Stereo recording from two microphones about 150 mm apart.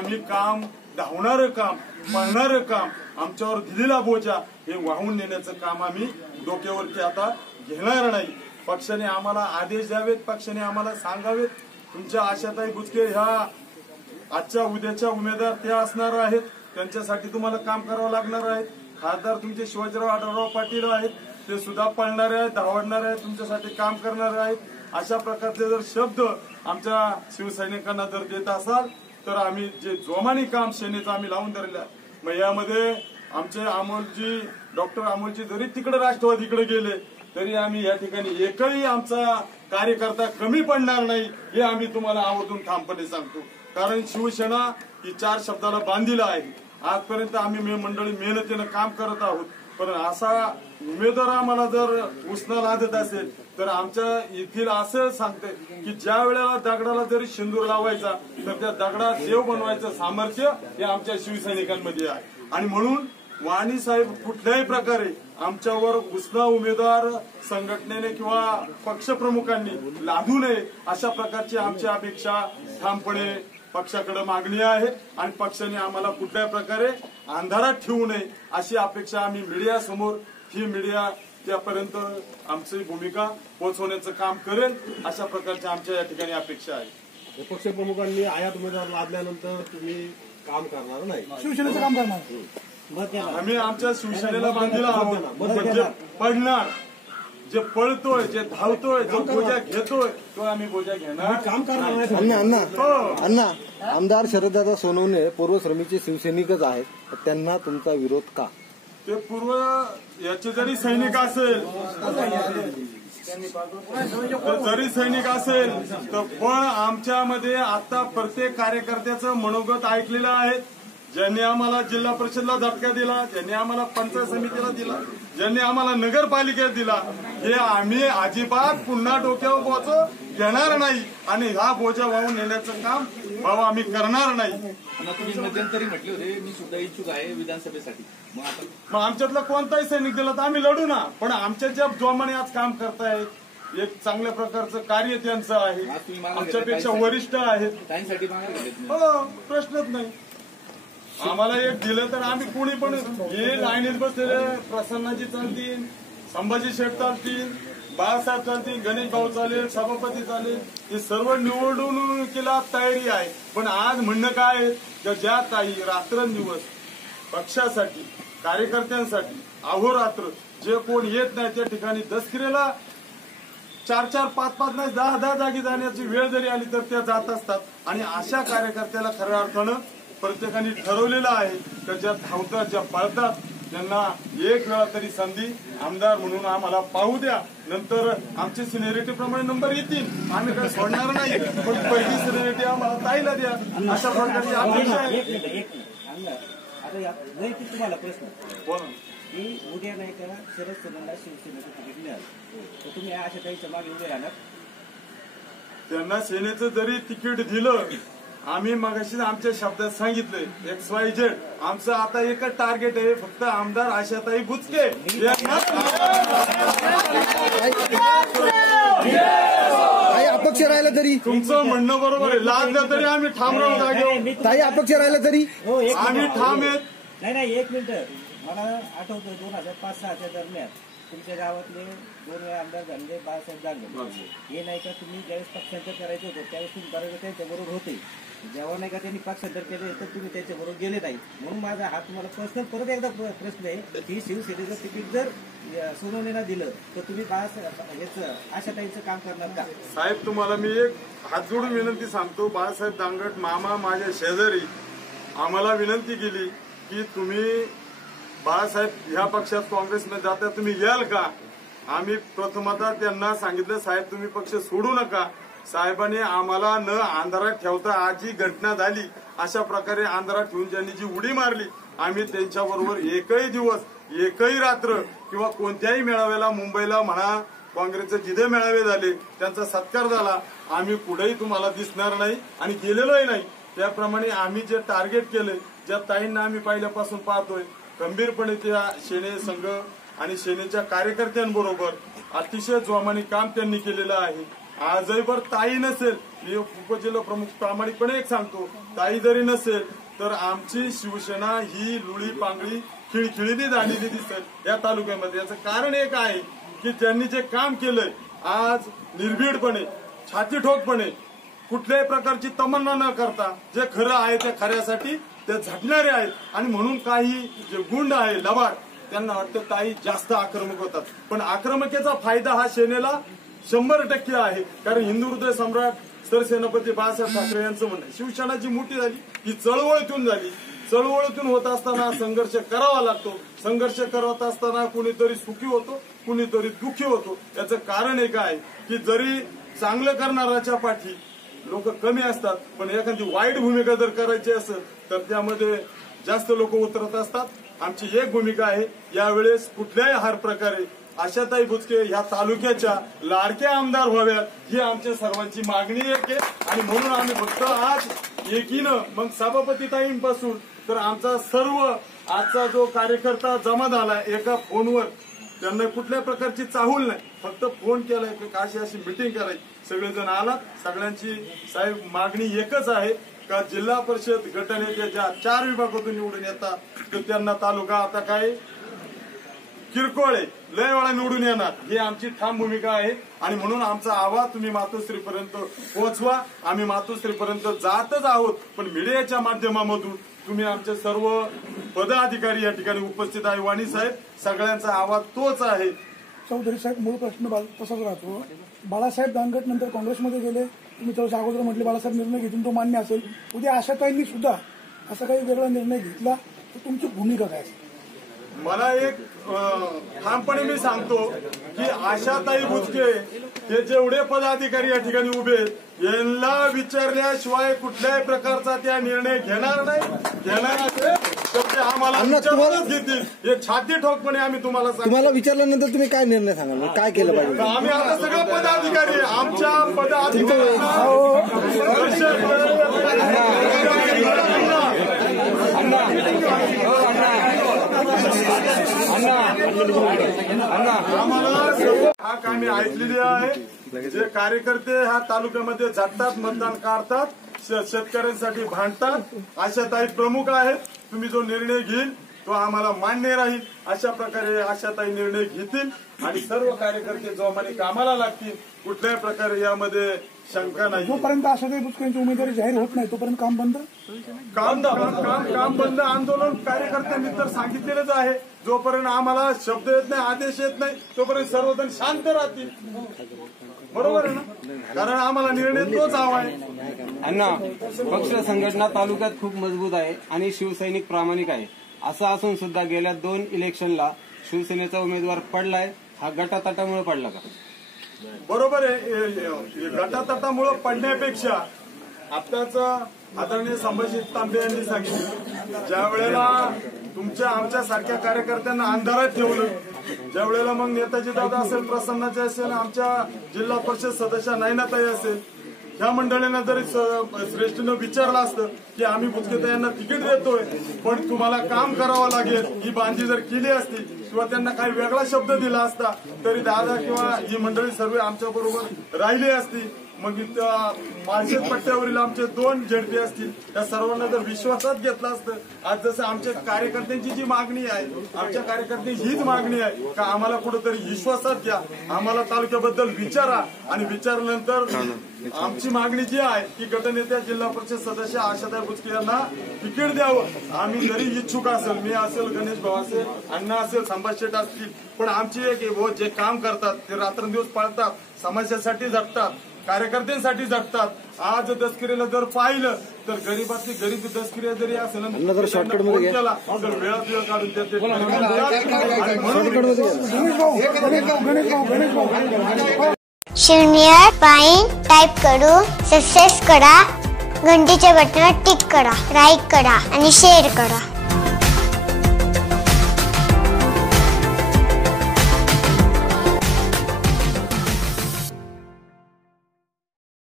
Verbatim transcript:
आम्ही काम धावणारं काम पळणारं काम आमच्यावर दिलेला बोजा हे वाहून नेण्याचं काम आम्ही डोक्यावरती आता घेणार नाही। पक्षाने आम्हाला आदेश द्यावेत, पक्षाने आम्हाला सांगावेत तुमच्या आशाताई बुचके ह्या आजच्या उद्याच्या उमेदवार त्या असणार आहेत, त्यांच्यासाठी तुम्हाला काम करावं लागणार आहे। खासदार तुमचे शिवाजीराव आढळराव पाटील आहेत, ते सुद्धा पळणारे आहेत, धावणारे आहेत, तुमच्यासाठी काम करणारे आहेत। अशा प्रकारचे जर शब्द आमच्या शिवसैनिकांना जर देत असाल तर आम्ही जे जोमानी काम सेनेचं आम्ही लावून धरलं आहे। मग यामध्ये आमचे अमोलजी डॉक्टर अमोलजी जरी तिकडे राष्ट्रवादीकडे गेले तरी आम्ही या ठिकाणी एकही आमचा कार्यकर्ता कमी पडणार नाही हे आम्ही तुम्हाला आवर्जून ठामपणे सांगतो। कारण शिवसेना ही चार शब्दाला बांधीला आहे। आजपर्यंत आम्ही मंडळी मेहनतीनं काम करत आहोत, पण असा उमेदवार आम्हाला जर उसना लादत असेल तर आमच्या येथील असं सांगते की ज्या वेळेला दगडाला जरी सिंदूर लावायचा तर त्या दगडात देव बनवायचं सामर्थ्य हे आमच्या शिवसैनिकांमध्ये आहे। आणि म्हणून वाणी साहेब कुठल्याही प्रकारे आमच्यावर उसना उमेदवार संघटनेने किंवा पक्षप्रमुखांनी लादू नये अशा प्रकारची आमची अपेक्षा ठामपणे पक्षाकडे मागणी आहे। आणि पक्षाने आम्हाला कुठल्याही प्रकारे अंधारात ठेवू नये अशी अपेक्षा आम्ही मीडिया समोर ही मीडिया त्यापर्यंत आमची भूमिका पोहोचवण्याचं काम करेल अशा प्रकारच्या आमच्या या ठिकाणी अपेक्षा आहे। पक्षप्रमुखांनी आयात उमेदवार लादल्यानंतर तुम्ही काम करणार नाही, शिवसेनेचं काम करणार। आम्ही आमच्या शिवसेनेला बांधलेला आहोत, जे पडणार जे पळतोय जे धावतोय जो बोजा घेतोय तो आम्ही बोजा घेणार, काम करणार। अण्णा अण्णा आमदार शरददादा सोनवणे पूर्व श्रमीचे शिवसैनिकच आहेत, त्यांना तुमचा विरोध का? ते पूर्व याचे जरी सैनिक असेल जरी सैनिक असेल तर पण आमच्यामध्ये आता प्रत्येक कार्यकर्त्याचं मनोगत ऐकलेलं आहे। ज्यांनी आम्हाला जिल्हा परिषदला झटका दिला, ज्यांनी आम्हाला पंचायत समितीला दिला, ज्यांनी आम्हाला नगरपालिकेत दिला, हे आम्ही अजिबात पुन्हा डोक्यावर बोजा घेणार नाही आणि हा बोजा वाहून नेण्याचं काम बाबा आम्ही करणार नाही। तुम्ही मध्यंतरी म्हटले होते मी सुद्धा इच्छुक आहे विधानसभेसाठी, मग आमच्यातला कोणताही सैनिक दिला तर आम्ही लढू ना। पण आमच्या ज्या जोमाने आज काम करतायत, एक चांगल्या प्रकारचं कार्य त्यांचं आहे, आमच्यापेक्षा वरिष्ठ आहेत, हो प्रश्नच नाही। आम्हाला एक दिलं तर आम्ही कोणी पण हे लाईनीत बसलेले प्रसन्नाजी चालतील, संभाजी शेठ चालतील, बाळासाहेब चालतील, गणेश भाऊ चालेल, सभापती चालेल, हे सर्व निवडणुकीला तयारी आहे। पण आज म्हणणं काय आहे की ज्या ताई रात्रंदिवस पक्षासाठी कार्यकर्त्यांसाठी अहोरात्र जे कोण येत नाही त्या ठिकाणी दसकिरेला चार चार पाच पाच नाही दहा दहा जागी जाण्याची वेळ जरी आली तर त्या जात असतात आणि अशा कार्यकर्त्याला खऱ्या अर्थानं प्रत्येकाने ठरवलेलं आहे तर ज्या धावतात ज्या पळतात त्यांना एक वेळा तरी संधी आमदार म्हणून आम्हाला पाहू द्या. नंतर आमची सिनियरिटी प्रमाणे नंबर येतील, आम्ही काही सोडणार नाही, पण पहिली सिनियरिटी आम्हाला ताईला द्या अशा प्रकारची अपेक्षा आहे. आता तुम्हाला प्रश्न बोला की उद्या नाही का शरद सोनवणेला शिवसेनेचं तिकीट मिळालं तर तुम्ही अशा ताईच्या मागे उभे राहणार? त्यांना सेनेचं जरी तिकीट दिलं, आम्ही मगाशी आमच्या शब्दात सांगितलंय एक्स वाय झेड आमचं आता एकच टार्गेट आहे, फक्त आमदार आशाताई बुचके अपक्ष राहिला तरी. तुमचं म्हणणं बरोबर आहे, लागलं तरी आम्ही ठाम राहू लागेल. ताई अपक्ष राहिला तरी आम्ही ठाम आहेत. नाही नाही एक मिनिट, मला आठवतं दोन हजार पाच सहाच्या दरम्यान तुमच्या गावातले दोन वेळा आमदार झाले बाळासाहेब दानवे. हे नाही का तुम्ही ज्यावेळेस पक्षांतर करायचं होतं त्यावेळेस तुम्ही बरोबर त्यांच्या बरोबर होते, जेव्हा नाही का त्यांनी पक्षांतर केले तर तुम्ही त्यांच्या बरोबर गेले नाही. म्हणून माझा हा तुम्हाला पर्सनल परत एकदा प्रश्न आहे की शिवसेनेचं तिकीट जर सोनवणेला दिलं तर तुम्ही बाळासाहेब आशाताईंचं काम करणार का? साहेब तुम्हाला मी एक हात जोडून विनंती सांगतो, बाळासाहेब दांगट मामा माझ्या शेजारी आम्हाला विनंती केली की तुम्ही बाळासाहेब ह्या पक्षात काँग्रेसमध्ये जाता तुम्ही याल का? आम्ही प्रथमतः त्यांना सांगितलं साहेब तुम्ही पक्ष सोडू नका. साहेबांनी आम्हाला न अंधारात ठेवता आज जी घटना झाली अशा प्रकारे अंधारात ठेवून ज्यांनी जी उडी मारली आम्ही त्यांच्याबरोबर एकही दिवस एकही रात्र किंवा कोणत्याही मेळाव्याला मुंबईला म्हणा काँग्रेसचे जिथे मेळावे झाले त्यांचा सत्कार झाला, आम्ही कुठेही तुम्हाला दिसणार नाही आणि गेलेलोही नाही. त्याप्रमाणे आम्ही जे टार्गेट केले ज्या ताईंना आम्ही पहिल्यापासून पाहतोय गंभीरपणे त्या सेने संघ आणि सेनेच्या कार्यकर्त्यांबरोबर अतिशय जोमाने काम त्यांनी केलेलं आहे. आजही बर ताई नसेल, मी उपजिल्हा प्रमुख प्रामाणिकपणे एक सांगतो, ताई जरी नसेल तर आमची शिवसेना ही लुळी पांगळी खिळखिळीने झालेली दिसत या तालुक्यामध्ये. याचं कारण एक आहे की त्यांनी जे काम केलंय आज निर्भीडपणे छाती ठोकपणे कुठल्याही प्रकारची तमन्ना न करता जे खरं आहे ते खऱ्यासाठी ते झटणारे आहेत आणि म्हणून काही जे गुंड आहे लबाड त्यांना वाटतं काही जास्त आक्रमक होतात, पण आक्रमकेचा फायदा हा सेनेला शंभर टक्के आहे. कारण हिंदू हृदय सम्राट सरसेनापती बाळासाहेब ठाकरे यांचं म्हणणं आहे शिवसेना जी मोठी झाली ही चळवळीतून झाली. चळवळीतून होत असताना संघर्ष करावा लागतो. संघर्ष करत असताना कुणीतरी सुखी होतो, कुणीतरी दुःखी होतो. याचं कारण एक आहे की जरी चांगलं करणाऱ्याच्या पाठी लोक कमी असतात, पण एखादी वाईट भूमिका जर करायची असेल तर त्यामध्ये जास्त लोक उतरत असतात. आमची एक भूमिका आहे यावेळेस कुठल्याही हार प्रकारे आशाताई बुचके ह्या तालुक्याच्या लाडक्या आमदार व्हाव्यात ही आमच्या सर्वांची मागणी आहे आणि म्हणून आम्ही फक्त आज एकीनं मग सभापतीताईंपासून तर आमचा सर्व आजचा जो कार्यकर्ता जमा झाला एका फोनवर, त्यांना कुठल्या प्रकारची चाहूल नाही, फक्त फोन केलाय की अशी अशी मिटिंग करायची. सगळेजण आलात. सगळ्यांची साहेब मागणी एकच आहे का जिल्हा परिषद गटनेत्या ज्या चार विभागातून निवडून येतात तर त्यांना तालुका आता काय किरकोळ आहे, लय वेळा निवडून येणार ही आमची ठाम भूमिका आहे आणि म्हणून आमचा आवाज तुम्ही मातोश्रीपर्यंत पोहोचवा. आम्ही मातोश्रीपर्यंत जातच आहोत, पण मीडियाच्या माध्यमामधून तुम्ही आमचे सर्व पदाधिकारी या ठिकाणी उपस्थित आहे. वाणी साहेब सगळ्यांचा आवाज तोच आहे. चौधरी साहेब मूळ प्रश्न तसाच राहतो. बाळासाहेब दानगट नंतर काँग्रेसमध्ये गेले, तुम्ही त्याच्या अगोदर म्हटले बाळासाहेब निर्णय घेतून तो मान्य असेल, उद्या आशाताईंनी सुद्धा असा काही वेगळा निर्णय घेतला तर तुमची भूमिका काय असेल? मला एक ठामपणे मी सांगतो की आशाताई बुचके हे जेवढे पदाधिकारी या ठिकाणी उभे यांना विचारल्याशिवाय कुठल्याही प्रकारचा त्या निर्णय घेणार नाही. घेणार असेल तर ते आम्हाला विचारूनच घेतील. हे छाती ठोकपणे आम्ही तुम्हाला तुम्हाला विचारल्यानंतर तुम्ही काय निर्णय सांगाल, काय केलं पाहिजे? आम्ही आता सगळे पदाधिकारी आमच्या पदाधिकारी आम्हाला हा कामी ऐकलेली आहे. जे कार्यकर्ते ह्या तालुक्यामध्ये जातात, मतदान काढतात, शेतकऱ्यांसाठी भांडतात, आशाताई प्रमुख आहेत. तुम्ही जो निर्णय घेईल तो आम्हाला मान्य राहील. अशा प्रकारे आशाताई निर्णय घेतील आणि सर्व कार्यकर्ते जोमाने कामाला लागतील. कुठल्याही प्रकारे यामध्ये शंका नाही. जोपर्यंत आशाताई बुचके यांची उमेदवारी जाहीर होत नाही तोपर्यंत काम बंद काम काम काम बंद आंदोलन कार्यकर्त्यांनी तर सांगितलेलंच आहे. जोपर्यंत आम्हाला शब्द येत नाही, आदेश येत नाही तोपर्यंत सर्वजण शांत राहतील. बरोबर आहे ना? कारण आम्हाला निर्णय तोच हवा आहे. अण्णा, पक्ष संघटना तालुक्यात खूप मजबूत आहे आणि शिवसैनिक प्रामाणिक आहे. असं असून सुद्धा गेल्या दोन इलेक्शनला शिवसेनेचा उमेदवार पडलाय. हा गटातटामुळे पडला का? बरोबर आहे. गटातटामुळे पडण्यापेक्षा आताच आदरणीय संभाजी तांबे यांनी सांगितलं, ज्या वेळेला तुमच्या आमच्या सारख्या कार्यकर्त्यांना अंधारात ठेवलं, ज्या वेळेला मग नेताजी दादा असेल, प्रसन्नाचे असेल, आमच्या जिल्हा परिषद सदस्य नयनाताई असेल, ह्या मंडळींना जरी श्रेष्ठीनं विचारलं असतं की आम्ही बुचकेताईंना तिकीट देतोय पण तुम्हाला काम करावं लागेल, ही बांधी जर केली असती किंवा त्यांना काही वेगळा शब्द दिला असता तरी दादा किंवा ही मंडळी सर्व आमच्या बरोबर राहिली असती. मग माळशेज पट्ट्यावरील आमचे दोन झेडपी असतील, त्या सर्वांना जर विश्वासात घेतलं असतं. आज जसं आमच्या कार्यकर्त्यांची जी मागणी आहे, आमच्या कार्यकर्त्यांची हीच मागणी आहे का आम्हाला कुठेतरी विश्वासात घ्या, आम्हाला तालुक्याबद्दल विचारा आणि विचारल्यानंतर आमची मागणी जी आहे की गटनेत्या जिल्हा परिषद सदस्य आशाताई बुचके यांना तिकीट द्यावं. आम्ही जरी इच्छुक असेल, मी असेल, गणेश भाऊ असेल, अण्णा असेल, संभाजी शेठ असतील, पण आमची एक वो जे काम करतात ते रात्रंदिवस पाळतात, समाजासाठी झटतात, कार्यकर्त्यांसाठी जगतात. आज दसकिरीला जर पाहिलं तर गरीबातली गरीब दसकिरी जरी असेल केला तर वेळात वेळ काढून देते. शून्य पाईन टाईप करून सक्सेस करा, घंटीच्या बटनावर टिक करा, लाईक करा आणि शेअर करा.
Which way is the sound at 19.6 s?
5° left (ahead or behind).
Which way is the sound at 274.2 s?
5° left (ahead or behind).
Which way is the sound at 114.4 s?
Centre (ahead or behind).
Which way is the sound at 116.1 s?
Centre (ahead or behind).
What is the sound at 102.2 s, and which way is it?
Speech, 70° left (ahead or behind).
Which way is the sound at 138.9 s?
Centre (ahead or behind).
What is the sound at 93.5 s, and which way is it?
A man's voice, centre (ahead or behind).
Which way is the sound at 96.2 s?
5° left (ahead or behind).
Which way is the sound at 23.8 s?
Centre (ahead or behind).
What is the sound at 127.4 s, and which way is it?
A man's voice, centre (ahead or behind).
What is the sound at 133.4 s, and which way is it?
A man's voice, centre (ahead or behind).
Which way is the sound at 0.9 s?
Centre (ahead or behind).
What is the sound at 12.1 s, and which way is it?
A man's voice, centre (ahead or behind).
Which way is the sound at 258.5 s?
Centre (ahead or behind).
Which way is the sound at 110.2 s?
5° left (ahead or behind).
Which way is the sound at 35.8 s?
5° left (ahead or behind).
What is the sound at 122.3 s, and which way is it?
A man's voice, centre (ahead or behind).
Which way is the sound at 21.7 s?
5° left (ahead or behind).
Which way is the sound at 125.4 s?
Centre (ahead or behind).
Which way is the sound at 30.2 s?
5° left (ahead or behind).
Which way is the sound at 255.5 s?
Centre (ahead or behind).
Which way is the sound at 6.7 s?
Centre (ahead or behind).